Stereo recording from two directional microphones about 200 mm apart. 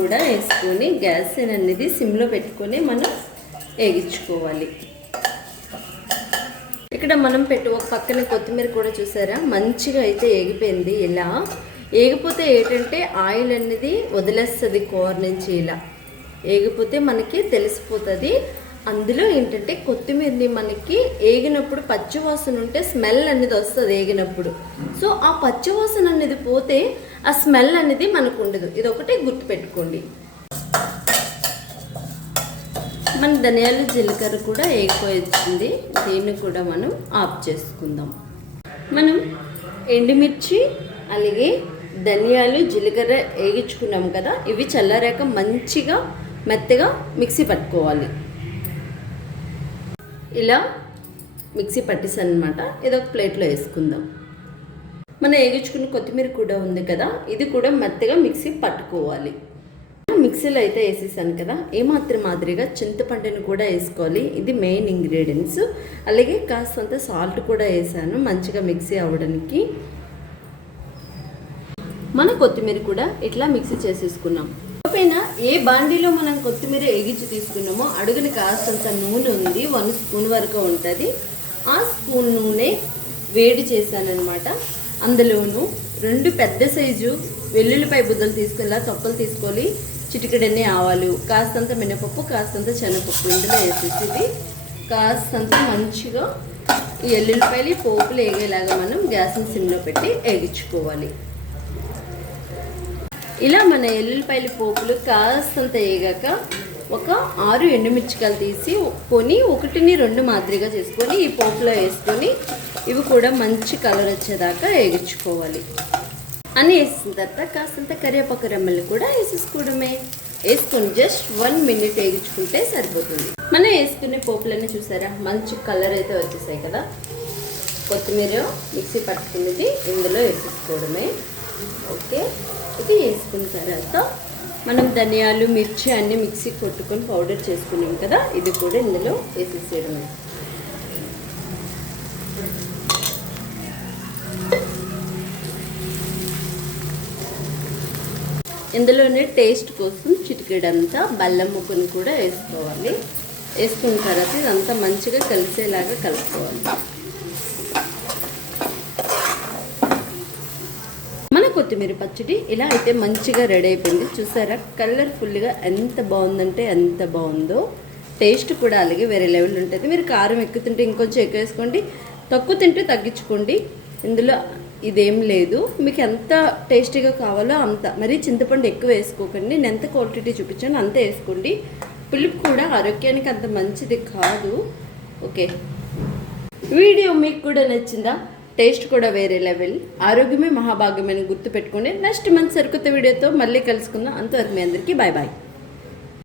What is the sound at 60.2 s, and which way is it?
A woman's voice, 40° left (ahead or behind).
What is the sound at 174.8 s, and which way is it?
A woman's voice, 50° left (ahead or behind).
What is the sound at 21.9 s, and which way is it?
A woman's voice, 50° left (ahead or behind).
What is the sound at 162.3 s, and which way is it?
Speech, 40° left (ahead or behind).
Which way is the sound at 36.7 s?
50° left (ahead or behind).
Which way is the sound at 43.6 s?
40° left (ahead or behind).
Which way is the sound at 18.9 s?
50° left (ahead or behind).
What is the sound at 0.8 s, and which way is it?
A woman's voice, 45° left (ahead or behind).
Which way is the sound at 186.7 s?
30° left (ahead or behind).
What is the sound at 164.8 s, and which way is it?
Speech, 45° left (ahead or behind).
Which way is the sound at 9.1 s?
50° left (ahead or behind).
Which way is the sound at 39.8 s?
45° left (ahead or behind).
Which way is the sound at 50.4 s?
50° left (ahead or behind).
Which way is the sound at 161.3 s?
45° left (ahead or behind).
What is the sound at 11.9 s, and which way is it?
A woman's voice, 50° left (ahead or behind).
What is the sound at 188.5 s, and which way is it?
A woman's voice, 40° left (ahead or behind).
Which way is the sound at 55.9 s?
50° left (ahead or behind).